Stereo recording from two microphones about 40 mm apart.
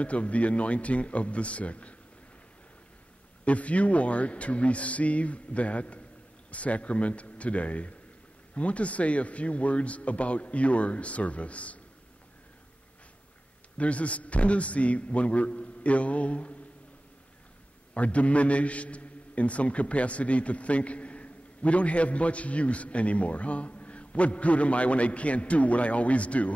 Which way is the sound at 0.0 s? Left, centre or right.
Left.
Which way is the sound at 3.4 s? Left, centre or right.
Left.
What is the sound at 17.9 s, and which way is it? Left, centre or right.
A man's voice, left.